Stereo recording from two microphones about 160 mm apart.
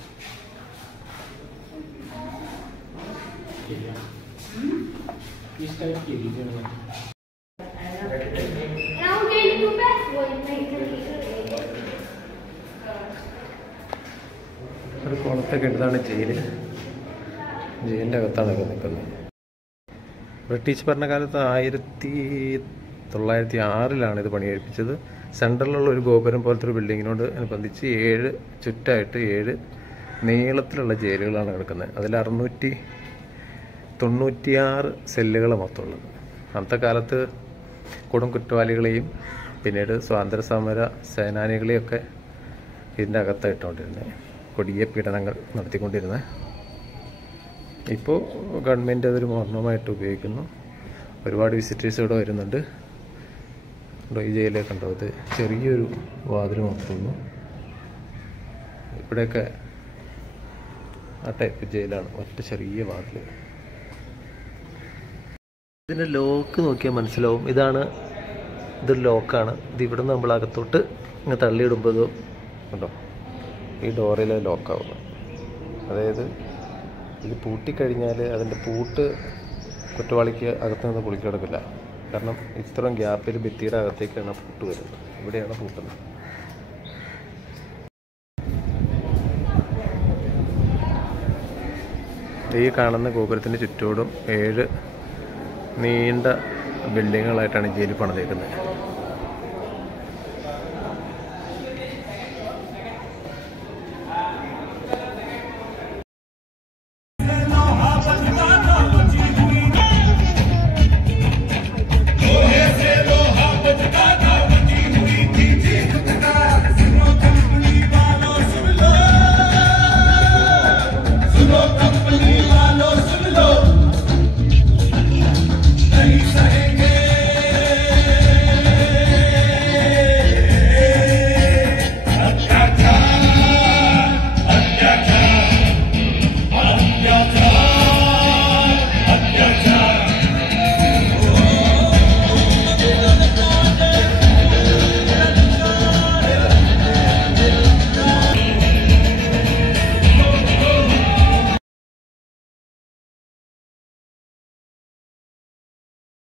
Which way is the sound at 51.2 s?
10° right (ahead or behind).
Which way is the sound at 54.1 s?
20° right (ahead or behind).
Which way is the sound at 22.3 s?
10° right (ahead or behind).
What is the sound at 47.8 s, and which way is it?
Speech, 5° right (ahead or behind).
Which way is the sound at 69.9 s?
5° left (ahead or behind).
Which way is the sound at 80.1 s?
Centre (ahead or behind).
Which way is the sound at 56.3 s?
5° left (ahead or behind).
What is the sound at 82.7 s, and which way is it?
Speech, centre (ahead or behind).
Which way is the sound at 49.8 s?
15° right (ahead or behind).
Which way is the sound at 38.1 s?
5° right (ahead or behind).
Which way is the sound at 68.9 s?
5° right (ahead or behind).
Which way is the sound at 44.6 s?
15° right (ahead or behind).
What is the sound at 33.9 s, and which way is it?
Speech, 20° right (ahead or behind).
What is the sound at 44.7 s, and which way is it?
Speech, 10° right (ahead or behind).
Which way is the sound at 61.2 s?
10° right (ahead or behind).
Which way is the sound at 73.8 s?
Centre (ahead or behind).